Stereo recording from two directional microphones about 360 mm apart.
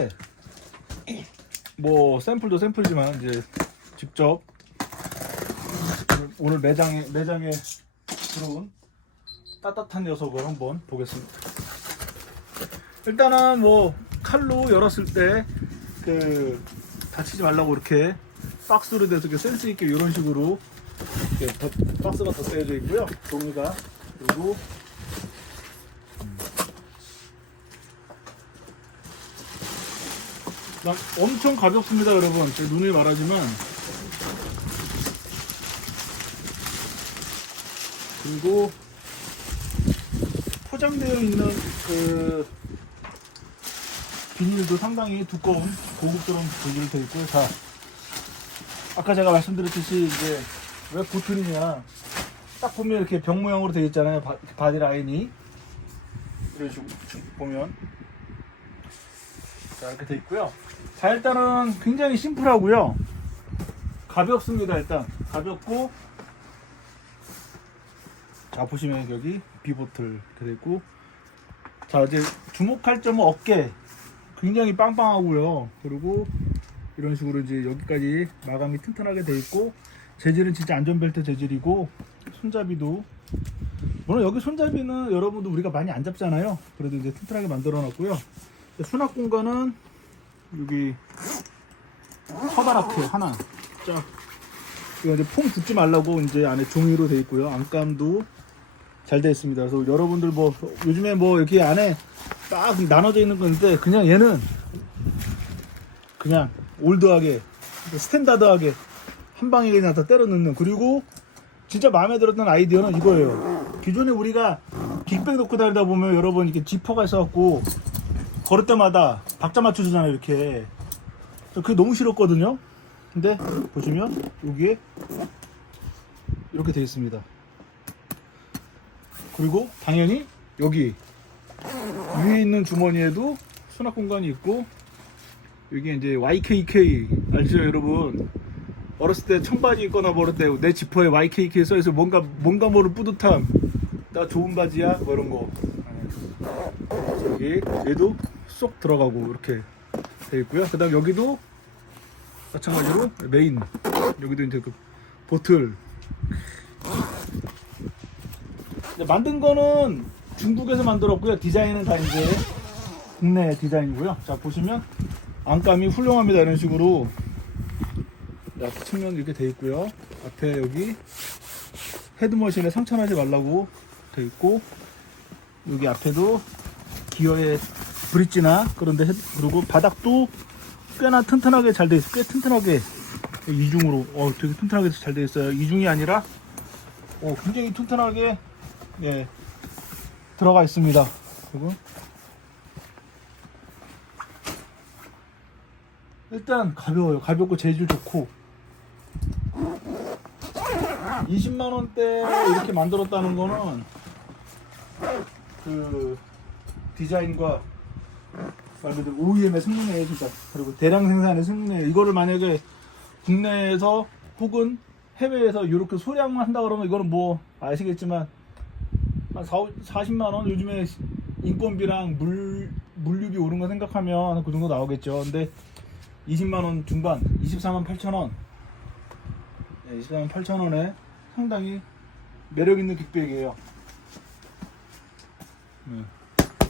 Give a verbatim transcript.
뭐 샘플도 샘플이지만 이제 직접 오늘 매장에 매장에 들어온 따뜻한 녀석을 한번 보겠습니다. 일단은 뭐 칼로 열었을 때 그 다치지 말라고 이렇게 박스로 돼서 센스 있게 이런 식으로 이렇게 박스가 더 떼어져 있고요. 종이가. 그리고 엄청 가볍습니다, 여러분. 제 눈이 말하지만. 그리고 포장되어 있는 그 비닐도 상당히 두꺼운 고급스러운 비닐로 되어 있고요. 자, 아까 제가 말씀드렸듯이 이제 왜 보틀이냐, 딱 보면 이렇게 병 모양으로 되어 있잖아요. 바, 바디 라인이 이런 식으로 보면 자, 이렇게 되어 있고요. 자, 일단은 굉장히 심플하고요. 가볍습니다. 일단 가볍고, 자 보시면 여기 비보틀 이렇게 되어 있고, 자 이제 주목할 점은 어깨 굉장히 빵빵하고요. 그리고 이런 식으로 이제 여기까지 마감이 튼튼하게 되어 있고, 재질은 진짜 안전벨트 재질이고, 손잡이도 물론 여기 손잡이는 여러분도 우리가 많이 안 잡잖아요. 그래도 이제 튼튼하게 만들어 놨고요. 수납 공간은 여기 커다랗게 하나, 자 이거 이제 폼 붙지 말라고 이제 안에 종이로 되어 있고요. 안감도 잘 되어 있습니다. 그래서 여러분들 뭐 요즘에 뭐 여기 안에 딱 나눠져 있는 건데, 그냥 얘는 그냥 올드하게 스탠다드하게 한 방에 그냥 다 때려 넣는. 그리고 진짜 마음에 들었던 아이디어는 이거예요. 기존에 우리가 빅백 놓고 다니다 보면 여러분 이렇게 지퍼가 있어갖고 걸을 때마다 박자 맞춰주잖아요, 이렇게. 그게 너무 싫었거든요. 근데 보시면 여기에 이렇게 되어 있습니다. 그리고 당연히 여기 위에 있는 주머니에도 수납 공간이 있고, 여기 이제 와이케이케이 알죠, 여러분? 어렸을 때 청바지 입거나 모를 때 내 지퍼에 와이케이케이 써있어 뭔가 뭔가 모를 뿌듯함. 나 좋은 바지야, 뭐 이런 거. 여기 얘도 쏙 들어가고 이렇게 되어 있고요. 그다음 여기도 마찬가지로 메인, 여기도 이제 그 보틀. 만든 거는 중국에서 만들었고요. 디자인은 다 이제 국내 디자인이고요. 자 보시면 안감이 훌륭합니다. 이런 식으로 앞 측면 이렇게 되어 있고요. 앞에 여기 헤드머신에 상처나지 말라고 되어 있고, 여기 앞에도 기어의 브릿지나 그런데 헤드, 그리고 바닥도 꽤나 튼튼하게 잘 되어 있어요. 꽤 튼튼하게 이중으로 어 되게 튼튼하게 잘 되어 있어요. 이중이 아니라 어 굉장히 튼튼하게 예 들어가 있습니다. 그리고 일단 가벼워요. 가볍고 재질 좋고, 이십만 원대 이렇게 만들었다는 거는 그 디자인과 말 그대로 오이엠의 승리네요, 진짜. 그리고 대량 생산의 승리네요. 이거를 만약에 국내에서 혹은 해외에서 이렇게 소량만 한다 그러면 이거는 뭐 아시겠지만 한 사십만 원, 요즘에 인건비랑 물, 물류비 오른 거 생각하면 그 정도 나오겠죠. 근데 이십만 원 중반, 이십사만 팔천 원, 네, 이십사만 팔천 원에 상당히 매력있는 빅백이에요. 네.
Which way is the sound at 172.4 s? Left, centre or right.
Centre.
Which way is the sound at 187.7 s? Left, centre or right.
Centre.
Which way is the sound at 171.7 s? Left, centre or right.
Centre.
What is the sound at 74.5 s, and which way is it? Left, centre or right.
Speech, left.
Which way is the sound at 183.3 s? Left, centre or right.
Centre.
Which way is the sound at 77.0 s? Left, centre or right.
Left.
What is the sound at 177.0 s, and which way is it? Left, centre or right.
Speech, centre.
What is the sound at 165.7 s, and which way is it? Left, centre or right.
Speech, left.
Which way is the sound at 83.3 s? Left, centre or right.
Centre.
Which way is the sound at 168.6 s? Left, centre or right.
Centre.